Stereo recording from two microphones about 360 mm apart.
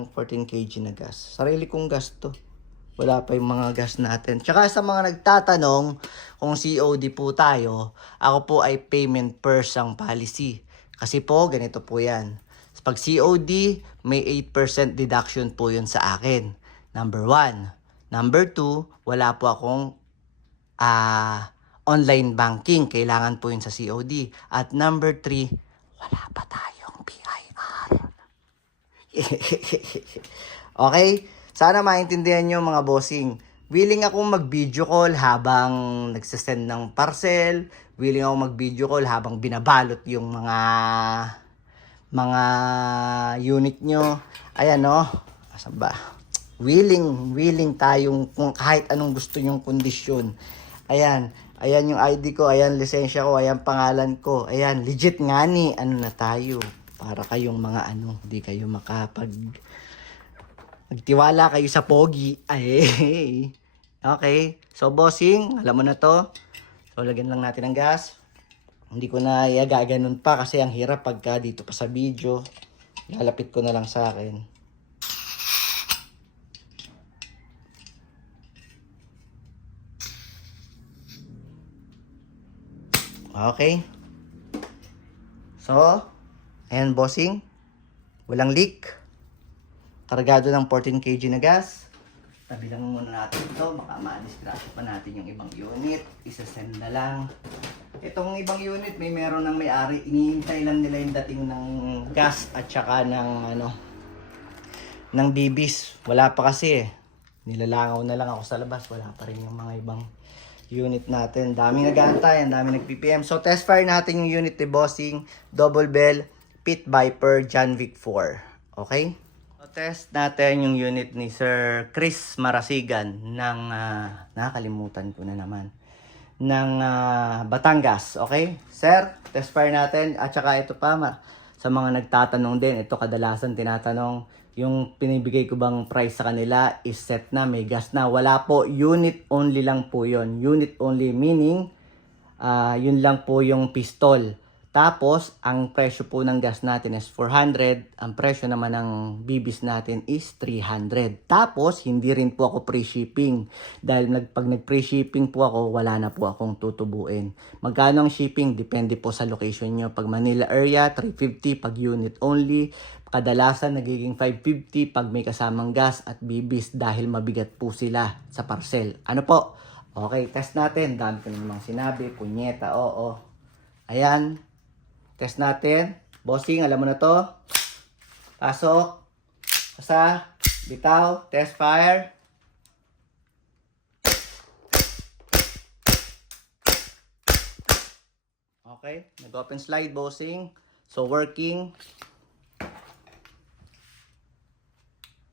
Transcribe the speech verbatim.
fourteen kilograms na gas. Sarili kong gas to. Wala pa yung mga gas natin. Tsaka sa mga nagtatanong kung C O D po tayo, ako po ay payment first ang policy. Kasi po, ganito po yan. Pag C O D, may eight percent deduction po yun sa akin. Number one. Number two, wala po akong uh, online banking. Kailangan po yun sa C O D. At number three, wala pa tayong B I R. Okay? Sana maintindihan nyo mga bossing. Willing akong mag-video call habang nagsasend ng parcel. Willing akong mag-video call habang binabalot yung mga mga unit nyo. Ayan o. Asan ba? Willing, willing tayong kung kahit anong gusto nyong kondisyon. Ayan. Ayan yung I D ko. Ayan lisensya ko. Ayan pangalan ko. Ayan. Legit nga ni. Ano na tayo? Para kayong mga ano. Hindi kayo makapag... Magtiwala kayo sa pogi. Ay, okay. So, bossing, alam mo na to. So, lagyan lang natin ng gas. Hindi ko na i-gaganon pa kasi ang hirap pagka dito pa sa video. Lalapit ko na lang sa akin. Okay. So, ayan, bossing. Walang leak. Kargado ng fourteen kilograms na gas. Tabi lang muna natin ito. Baka ma-discrash pa natin yung ibang unit. Isa-send na lang. Itong ibang unit, may meron ng may-ari. Inihintay lang nila yung dating ng gas at saka ng ano, ng bibis. Wala pa kasi eh. Nilalangaw na lang ako sa labas. Wala pa rin yung mga ibang unit natin. Daming nag-aantay. Ang daming nag-P P M. So, test fire natin yung unit ni Bossing. Double Bell Pit Viper John Vic four. Okay? Test natin yung unit ni Sir Chris Marasigan ng, uh, nakakalimutan ko na naman, ng uh, Batangas. Okay? Sir, test fire natin. At saka ito pa, sa mga nagtatanong din, ito kadalasan tinatanong, yung pinibigay ko bang price sa kanila is set na, may gas na. Wala po, unit only lang po yun. Unit only meaning, uh, yun lang po yung pistol. Tapos, ang presyo po ng gas natin is four hundred. Ang presyo naman ng bibis natin is three hundred. Tapos, hindi rin po ako free shipping. Dahil nag, pag nag-free shipping po ako, wala na po akong tutubuin. Magkano ang shipping? Depende po sa location nyo. Pag Manila area, three fifty. Pag unit only, kadalasan nagiging five fifty pag may kasamang gas at bibis dahil mabigat po sila sa parcel. Ano po? Okay, test natin. Dami ko namang sinabi. Punyeta, oo. Ayan. Test natin. Bossing, alam mo na to. Pasok. Pasa. Bitaw. Test fire. Okay. Nag-open slide, bossing. So, working.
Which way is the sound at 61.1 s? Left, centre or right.
Centre.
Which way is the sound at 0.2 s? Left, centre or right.
Centre.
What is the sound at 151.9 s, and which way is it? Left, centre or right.
Speech, centre.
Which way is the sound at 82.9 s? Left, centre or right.
Left.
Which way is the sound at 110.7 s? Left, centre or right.
Centre.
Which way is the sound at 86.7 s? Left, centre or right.
Centre.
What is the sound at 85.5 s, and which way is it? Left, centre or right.
Speech, left.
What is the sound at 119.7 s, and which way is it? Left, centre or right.
Speech, centre.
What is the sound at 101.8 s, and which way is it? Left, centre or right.
Speech, left.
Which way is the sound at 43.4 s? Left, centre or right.
Centre.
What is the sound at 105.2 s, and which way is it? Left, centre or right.
Speech, centre.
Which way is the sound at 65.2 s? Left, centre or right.
Left.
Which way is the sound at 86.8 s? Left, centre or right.
Centre.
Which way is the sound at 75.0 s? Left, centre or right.
Left.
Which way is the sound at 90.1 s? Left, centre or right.
Centre.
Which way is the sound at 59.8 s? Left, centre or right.
Centre.